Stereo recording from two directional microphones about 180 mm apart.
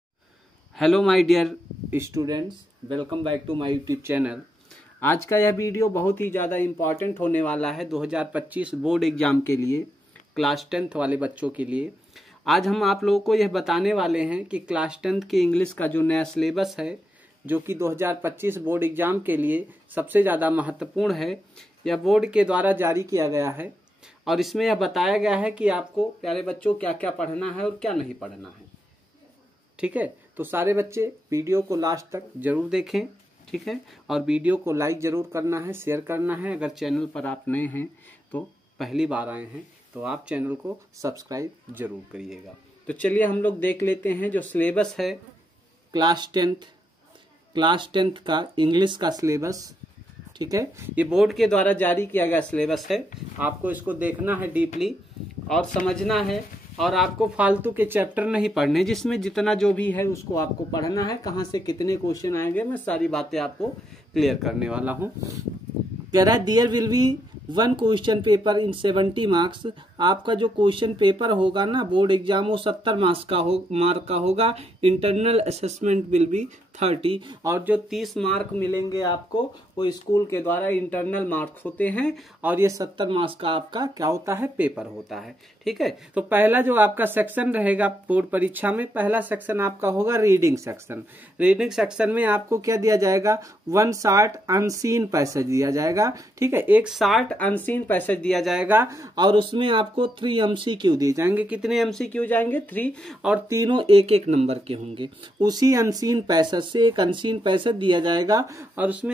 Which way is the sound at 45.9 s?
25° right (ahead or behind).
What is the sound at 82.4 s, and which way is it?
Speech, 10° right (ahead or behind).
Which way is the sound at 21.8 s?
Centre (ahead or behind).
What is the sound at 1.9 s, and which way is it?
Speech, 15° right (ahead or behind).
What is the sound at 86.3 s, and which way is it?
Speech, 10° right (ahead or behind).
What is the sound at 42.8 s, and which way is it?
Speech, 10° left (ahead or behind).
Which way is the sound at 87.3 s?
10° right (ahead or behind).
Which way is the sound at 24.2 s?
Centre (ahead or behind).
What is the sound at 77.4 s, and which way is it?
Speech, 15° right (ahead or behind).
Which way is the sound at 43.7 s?
10° left (ahead or behind).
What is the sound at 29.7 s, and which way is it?
Speech, 5° right (ahead or behind).